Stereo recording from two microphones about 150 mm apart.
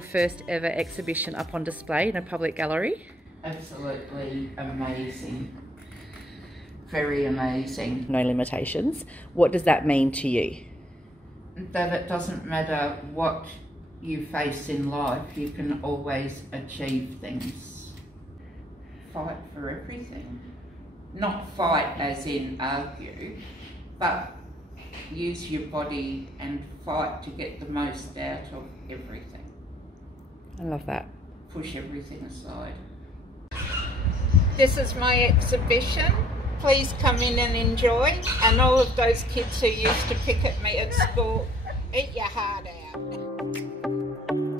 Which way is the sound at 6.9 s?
Centre (ahead or behind).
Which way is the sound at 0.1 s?
5° right (ahead or behind).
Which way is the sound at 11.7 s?
10° left (ahead or behind).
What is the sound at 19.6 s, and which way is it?
A woman's voice, 30° right (ahead or behind).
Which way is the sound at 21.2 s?
25° right (ahead or behind).